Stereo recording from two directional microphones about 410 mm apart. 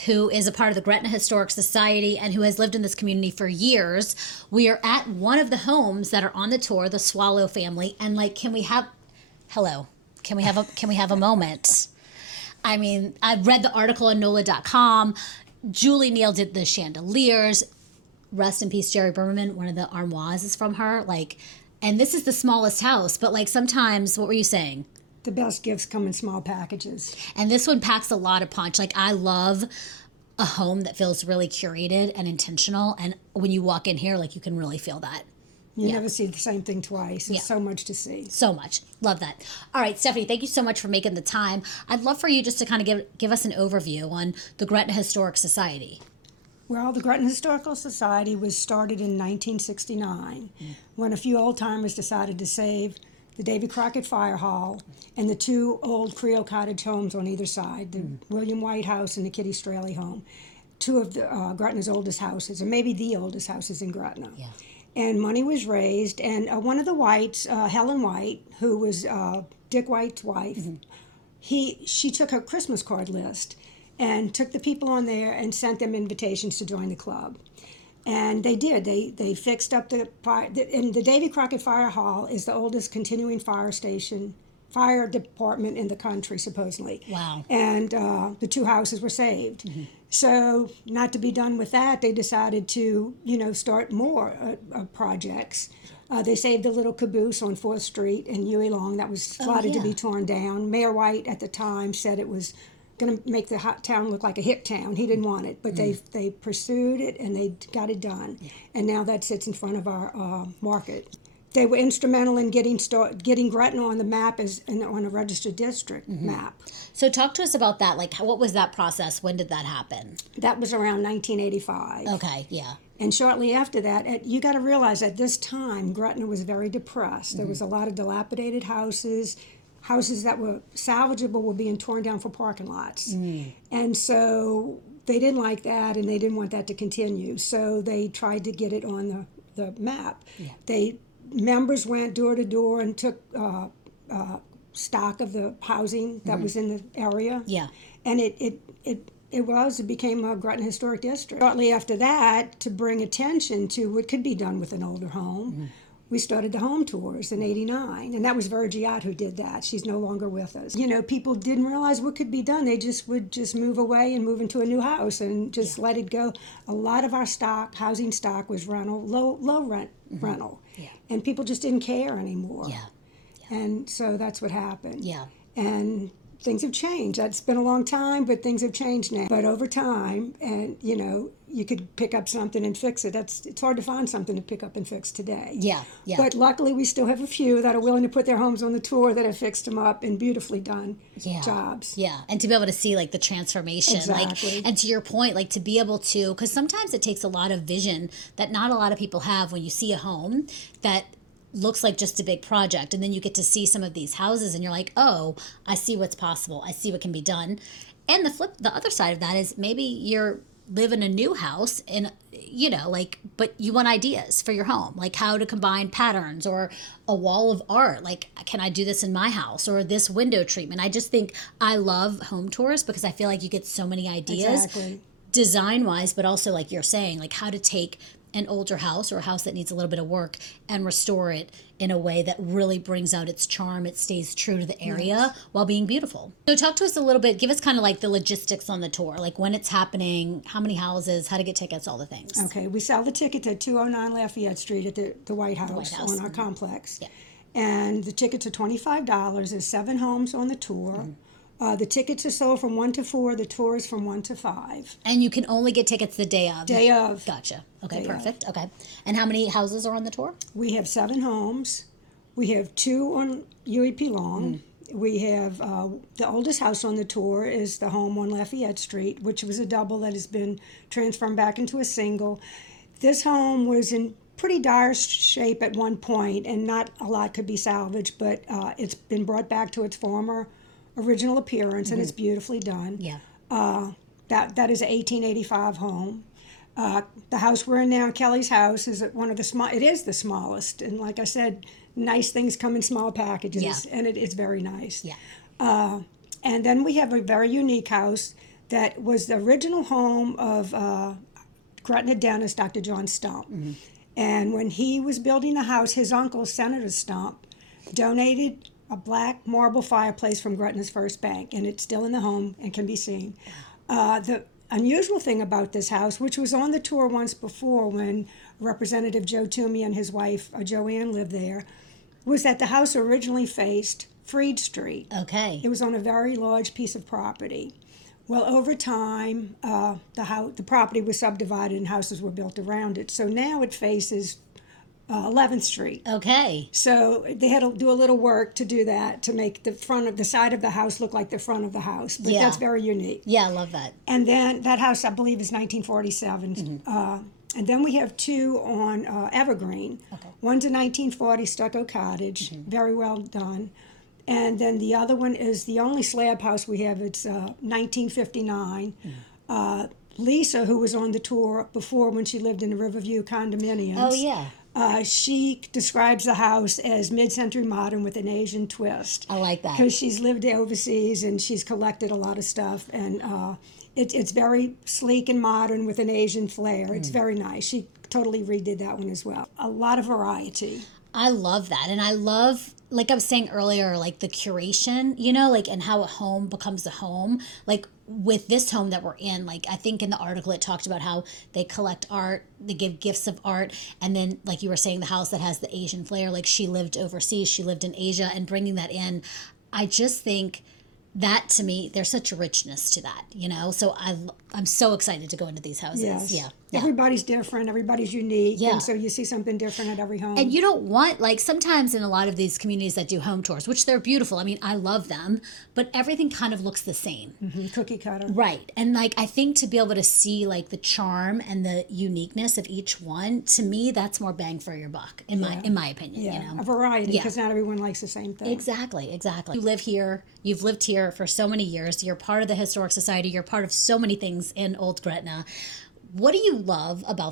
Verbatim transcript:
who is a part of the Gretna Historic Society and who has lived in this community for years. We are at one of the homes that are on the tour, the Swallow family, and like, can we have, hello, can we have a, can we have a moment? I mean, I've read the article on N O L A dot com. Julie Neal did the chandeliers. Rest in peace, Jerry Berman. One of the armoires is from her. Like, and this is the smallest house, but like sometimes, what were you saying? The best gifts come in small packages. And this one packs a lot of punch. Like, I love a home that feels really curated and intentional. And when you walk in here, like, you can really feel that. You yeah. never see the same thing twice. There's yeah. so much to see. So much. Love that. All right, Stephanie, thank you so much for making the time. I'd love for you just to kind of give give us an overview on the Gretna Historic Society. Well, the Gretna Historical Society was started in nineteen sixty-nine mm. when a few old-timers decided to save the Davy Crockett Fire Hall and the two old Creole cottage homes on either side, the mm. William White House and the Kitty Straley home, two of the uh, Gretna's oldest houses, or maybe the oldest houses in Gretna. Yeah. And money was raised, and uh, one of the Whites, uh, Helen White, who was uh, Dick White's wife, mm-hmm. he she took her Christmas card list and took the people on there and sent them invitations to join the club. And they did. They they fixed up the fire. And the Davy Crockett Fire Hall is the oldest continuing fire station, fire department in the country, supposedly. Wow. And uh, the two houses were saved. Mm-hmm. So, not to be done with that, they decided to, you know, start more uh, uh, projects. Uh, they saved the little caboose on fourth Street in Huey Long that was slotted oh, yeah. to be torn down. Mayor White at the time said it was going to make the hot town look like a hick town. He didn't want it, but mm. they they pursued it and they got it done. Yeah. And now that sits in front of our uh, market. They were instrumental in getting start, getting Gretna on the map as in, on a registered district mm-hmm. map. So talk to us about that. Like, what was that process? When did that happen? That was around nineteen eighty-five. Okay, yeah. And shortly after that, at, you got to realize at this time, Gretna was very depressed. Mm-hmm. There was a lot of dilapidated houses. Houses that were salvageable were being torn down for parking lots. Mm. And so they didn't like that, and they didn't want that to continue. So they tried to get it on the, the map. Yeah. They members went door to door and took uh, uh, stock of the housing that mm-hmm. was in the area. Yeah. And it, it, it, it was, it became a Gretna Historic District. Shortly after that, to bring attention to what could be done with an older home, mm-hmm. we started the home tours in eighty-nine, and that was Virgie Ott who did that. She's no longer with us. You know, people didn't realize what could be done. They just would just move away and move into a new house and just yeah. let it go. A lot of our stock, housing stock, was rental, low low rent mm-hmm. rental. Yeah. And people just didn't care anymore. Yeah. yeah. And so that's what happened. Yeah. And things have changed. That's been a long time, but things have changed now. But over time, and you know, you could pick up something and fix it. That's it's hard to find something to pick up and fix today. Yeah, yeah. But luckily, we still have a few that are willing to put their homes on the tour that have fixed them up and beautifully done yeah. jobs. Yeah, and to be able to see like the transformation, exactly. like, and to your point, like to be able to, because sometimes it takes a lot of vision that not a lot of people have when you see a home that looks like just a big project, and then you get to see some of these houses, and you're like, oh, I see what's possible. I see what can be done. And the flip, the other side of that is maybe you're live in a new house and, you know, like, but you want ideas for your home, like how to combine patterns or a wall of art. Like, can I do this in my house, or this window treatment? I just think I love home tours because I feel like you get so many ideas exactly. design wise, but also like you're saying, like how to take an older house or a house that needs a little bit of work and restore it in a way that really brings out its charm. It stays true to the area yes. while being beautiful. So talk to us a little bit. Give us kind of like the logistics on the tour, like when it's happening, how many houses, how to get tickets, all the things. Okay, we sell the tickets at two oh nine Lafayette Street at the, the White House, the White House on our mm-hmm. complex. Yeah. And the tickets are twenty-five dollars. There's seven homes on the tour. Mm-hmm. Uh, the tickets are sold from one to four. The tour is from one to five. And you can only get tickets the day of? Day of. Gotcha. Okay, day perfect. Of. Okay. And how many houses are on the tour? We have seven homes. We have two on U E P Long. Mm. We have, uh, the oldest house on the tour is the home on Lafayette Street, which was a double that has been transformed back into a single. This home was in pretty dire shape at one point, and not a lot could be salvaged, but uh, it's been brought back to its former original appearance, mm-hmm. and it's beautifully done. Yeah. Uh, that that is an eighteen eighty-five home. Uh, the house we're in now, Kelly's house, is one of the small. It is the smallest, and like I said, nice things come in small packages, yeah. and it, it's very nice. Yeah. Uh, and then we have a very unique house that was the original home of uh, Gretna dentist, Doctor John Stump. Mm-hmm. And when he was building the house, his uncle, Senator Stump, donated a black marble fireplace from Gretna's First Bank, and it's still in the home and can be seen. Uh, the unusual thing about this house, which was on the tour once before when Representative Joe Toomey and his wife, uh, Joanne, lived there, was that the house originally faced Freed Street. Okay. It was on a very large piece of property. Well, over time, uh, the house, the property was subdivided and houses were built around it. So now it faces Uh, eleventh Street. Okay. So they had to do a little work to do that, to make the front of the side of the house look like the front of the house. But yeah. that's very unique. Yeah, I love that. And then that house, I believe, is nineteen forty-seven. Mm-hmm. Uh, and then we have two on uh, Evergreen. Okay. One's a nineteen forty stucco cottage, mm-hmm. very well done. And then the other one is the only slab house we have. It's uh, nineteen fifty-nine. Mm-hmm. Uh, Lisa, who was on the tour before when she lived in the Riverview condominiums. Oh, yeah. Uh, she describes the house as mid-century modern with an Asian twist. I like that. Because she's lived overseas and she's collected a lot of stuff. And uh, it, it's very sleek and modern with an Asian flair. Mm. It's very nice. She totally redid that one as well. A lot of variety. I love that. And I love, like I was saying earlier, like the curation, you know, like, and how a home becomes a home. Like, with this home that we're in, like I think in the article it talked about how they collect art, they give gifts of art, and then like you were saying, the house that has the Asian flair, like she lived overseas, she lived in Asia, and bringing that in, I just think that to me, there's such a richness to that, you know? So I, I'm so excited to go into these houses. Yes. Yeah. yeah. Everybody's different. Everybody's unique. Yeah. And so you see something different at every home. And you don't want, like sometimes in a lot of these communities that do home tours, which they're beautiful. I mean, I love them, but everything kind of looks the same. Mm-hmm. Cookie cutter. Right. And like, I think to be able to see like the charm and the uniqueness of each one, to me, that's more bang for your buck, in yeah. my in my opinion. Yeah. You know? A variety, because yeah. not everyone likes the same thing. Exactly. Exactly. You live here. You've lived here for so many years. You're part of the Historic Society. You're part of so many things in Old Gretna. What do you love about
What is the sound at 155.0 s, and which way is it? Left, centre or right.
Speech, left.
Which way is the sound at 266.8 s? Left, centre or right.
Left.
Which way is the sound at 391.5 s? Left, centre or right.
Right.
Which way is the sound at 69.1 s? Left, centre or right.
Left.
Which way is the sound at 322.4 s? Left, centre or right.
Left.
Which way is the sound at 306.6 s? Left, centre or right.
Left.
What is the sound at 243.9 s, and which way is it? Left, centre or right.
Speech, left.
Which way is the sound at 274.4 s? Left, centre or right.
Left.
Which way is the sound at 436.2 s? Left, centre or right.
Right.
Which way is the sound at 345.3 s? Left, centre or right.
Left.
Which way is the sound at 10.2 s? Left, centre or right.
Right.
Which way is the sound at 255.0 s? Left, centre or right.
Right.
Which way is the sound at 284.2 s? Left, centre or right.
Left.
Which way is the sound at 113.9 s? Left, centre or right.
Left.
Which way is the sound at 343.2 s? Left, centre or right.
Right.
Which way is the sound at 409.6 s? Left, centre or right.
Right.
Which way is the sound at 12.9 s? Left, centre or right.
Right.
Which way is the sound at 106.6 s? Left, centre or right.
Left.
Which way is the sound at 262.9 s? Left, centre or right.
Left.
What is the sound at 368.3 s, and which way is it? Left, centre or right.
Speech, left.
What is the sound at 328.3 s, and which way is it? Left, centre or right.
Speech, left.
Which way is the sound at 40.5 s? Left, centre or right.
Right.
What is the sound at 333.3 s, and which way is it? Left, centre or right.
A woman's voice, left.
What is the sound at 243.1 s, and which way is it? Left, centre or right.
Speech, left.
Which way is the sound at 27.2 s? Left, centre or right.
Right.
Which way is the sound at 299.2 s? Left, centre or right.
Left.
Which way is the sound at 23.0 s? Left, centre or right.
Right.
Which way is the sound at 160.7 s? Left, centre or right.
Left.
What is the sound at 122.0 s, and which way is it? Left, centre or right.
Speech, right.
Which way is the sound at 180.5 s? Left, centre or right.
Left.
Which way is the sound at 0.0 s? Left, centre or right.
Right.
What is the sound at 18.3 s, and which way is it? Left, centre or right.
A woman's voice, right.